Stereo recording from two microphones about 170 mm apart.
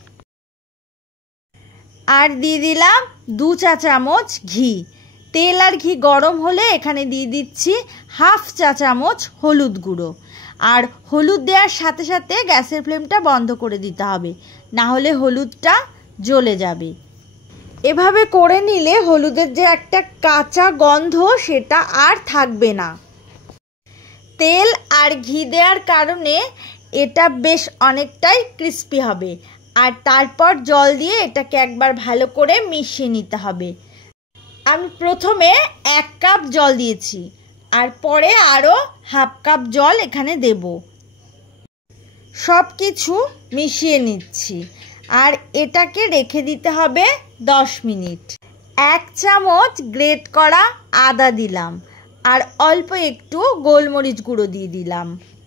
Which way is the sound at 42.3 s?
20° left (ahead or behind).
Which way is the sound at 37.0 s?
25° left (ahead or behind).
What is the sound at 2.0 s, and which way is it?
A woman's voice, 20° left (ahead or behind).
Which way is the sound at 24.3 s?
20° left (ahead or behind).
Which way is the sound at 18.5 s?
15° left (ahead or behind).